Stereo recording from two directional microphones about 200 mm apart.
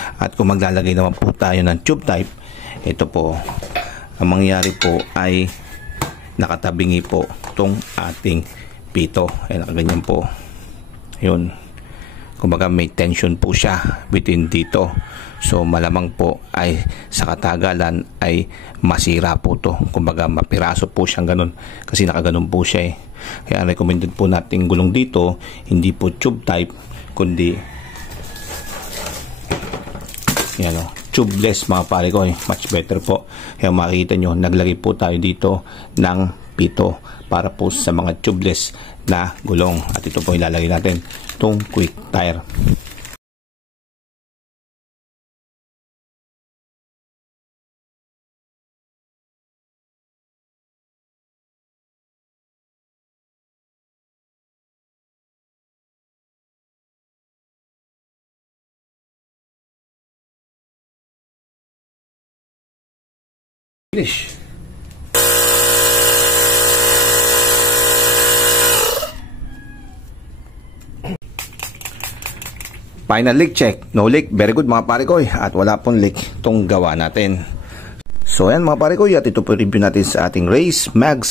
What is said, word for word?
At kung maglalagay naman po tayo ng tube type, ito po, ang mangyayari po ay nakatabingi po itong ating pito. Ayan, ganyan po. Yun. Kumbaga may tension po siya between dito. So malamang po ay sa katagalan ay masira po to. Kumbaga mapiraso po siyang ganun kasi nakaganon po siya eh. Kaya recommended po natin gulong dito, hindi po tube type kundi yan o, tubeless mga pare ko eh. Much better po. Kaya makikita nyo, naglagay po tayo dito ng pito para po sa mga tubeless na gulong. At ito po ilalagay natin itong quick tire. Finish. Final leak check. No leak. Very good mga pare ko. At wala pong leak itong gawa natin. So ayan mga pare ko. At ito po review natin sa ating Race Mags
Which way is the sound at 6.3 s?
55° left (ahead or behind).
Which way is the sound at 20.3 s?
50° left (ahead or behind).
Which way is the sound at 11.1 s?
35° left (ahead or behind).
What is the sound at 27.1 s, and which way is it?
Speech, 45° left (ahead or behind).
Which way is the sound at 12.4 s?
50° left (ahead or behind).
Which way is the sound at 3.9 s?
45° left (ahead or behind).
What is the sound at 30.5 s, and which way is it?
Speech, 25° left (ahead or behind).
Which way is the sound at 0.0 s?
45° left (ahead or behind).